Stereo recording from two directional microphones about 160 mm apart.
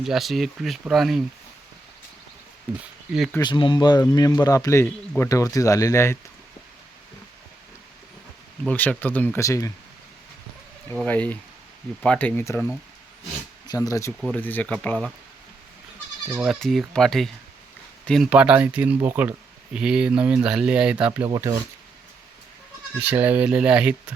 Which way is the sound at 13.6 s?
25° left (ahead or behind).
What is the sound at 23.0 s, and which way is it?
Speech, 10° right (ahead or behind).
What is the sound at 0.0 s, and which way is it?
Speech, centre (ahead or behind).